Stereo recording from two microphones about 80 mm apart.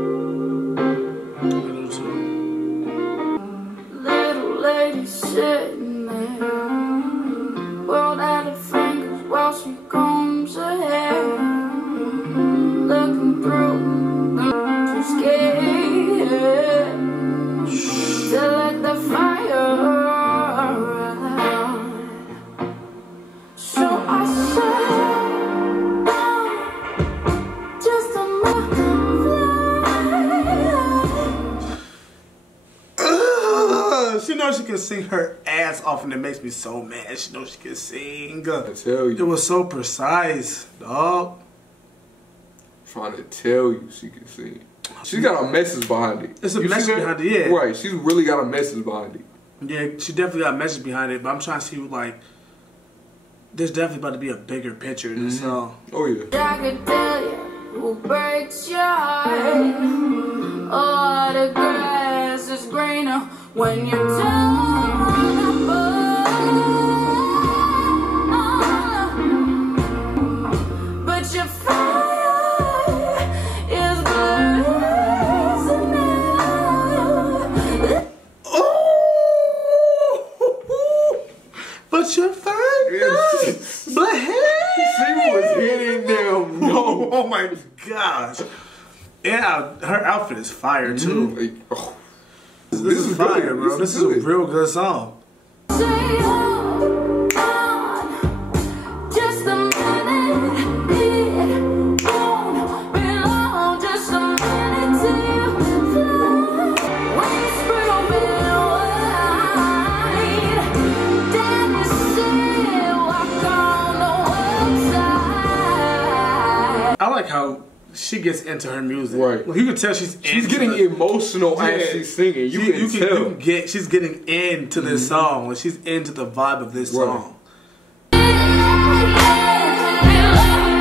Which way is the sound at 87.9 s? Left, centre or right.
Centre.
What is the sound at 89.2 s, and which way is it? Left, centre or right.
A man's voice, centre.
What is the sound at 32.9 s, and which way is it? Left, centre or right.
Throat clearing, centre.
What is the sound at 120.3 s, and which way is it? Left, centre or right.
A man's voice, centre.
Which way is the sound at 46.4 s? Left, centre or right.
Centre.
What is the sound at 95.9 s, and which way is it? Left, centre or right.
Music, centre.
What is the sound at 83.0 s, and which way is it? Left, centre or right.
Whimper, centre.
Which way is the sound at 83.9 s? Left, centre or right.
Centre.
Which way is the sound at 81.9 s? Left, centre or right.
Centre.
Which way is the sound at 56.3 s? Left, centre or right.
Centre.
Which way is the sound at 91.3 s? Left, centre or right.
Centre.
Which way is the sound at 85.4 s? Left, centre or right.
Centre.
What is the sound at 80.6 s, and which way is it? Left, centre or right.
Hoot, centre.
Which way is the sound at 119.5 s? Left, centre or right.
Centre.